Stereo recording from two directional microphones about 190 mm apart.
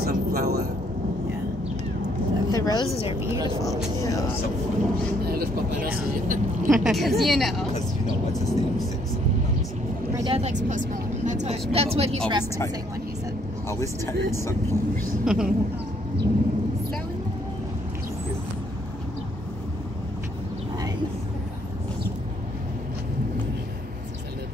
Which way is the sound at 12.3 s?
20° right (ahead or behind).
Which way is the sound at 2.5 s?
20° left (ahead or behind).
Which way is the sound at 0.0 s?
50° right (ahead or behind).